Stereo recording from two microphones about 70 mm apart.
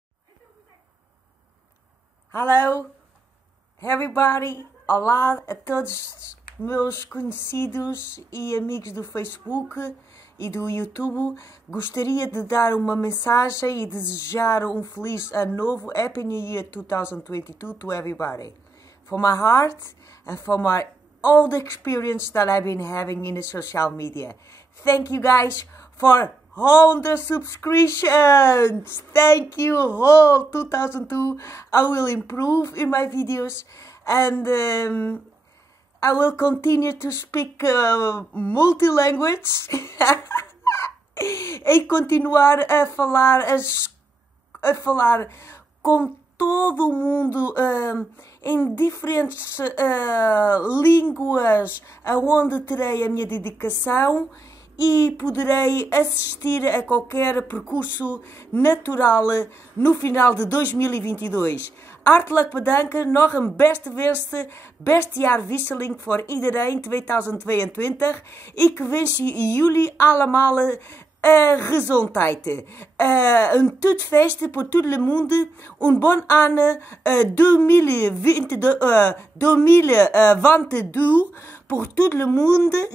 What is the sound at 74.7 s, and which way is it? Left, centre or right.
A woman's voice, left.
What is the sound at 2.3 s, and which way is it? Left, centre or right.
A woman's voice, left.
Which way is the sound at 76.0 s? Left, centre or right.
Left.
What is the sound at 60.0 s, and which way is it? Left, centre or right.
Speech, left.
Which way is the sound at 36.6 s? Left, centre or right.
Left.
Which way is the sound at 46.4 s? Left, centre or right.
Left.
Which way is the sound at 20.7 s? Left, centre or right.
Left.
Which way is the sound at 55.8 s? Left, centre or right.
Left.